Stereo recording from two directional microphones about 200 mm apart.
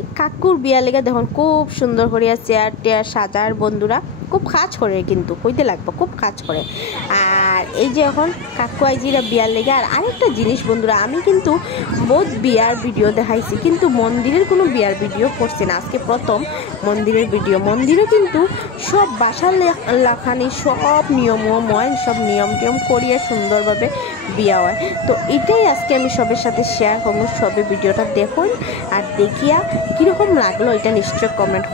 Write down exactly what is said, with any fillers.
কাকুর বিয়ার লেগে দেখুন খুব সুন্দর করিয়া চেয়ার টেয়ার সাজার বন্ধুরা খুব কাজ করে কিন্তু কইতে লাগবে খুব কাজ করে। আর এই যে এখন কাকু আইজিরা বিয়ার লেগে। আর আরেকটা জিনিস বন্ধুরা, আমি কিন্তু বহুত বিয়ার ভিডিও দেখাইছি কিন্তু মন্দিরের কোনো বিয়ার ভিডিও করছি না, আজকে প্রথম মন্দিরের ভিডিও। মন্দিরও কিন্তু সব বাসার লেখানি সব নিয়ম হয়, সব নিয়ম টিয়ম করিয়া সুন্দরভাবে বিয়া হয়। তো এটাই আজকে আমি সবের সাথে শেয়ার করবো। সবে ভিডিওটা দেখুন আর দেখিয়া কীরকম লাগলো এটা নিশ্চয় কমেন্ট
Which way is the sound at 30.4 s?
30° left (ahead or behind).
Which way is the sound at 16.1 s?
30° left (ahead or behind).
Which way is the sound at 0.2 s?
30° left (ahead or behind).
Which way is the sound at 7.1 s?
35° left (ahead or behind).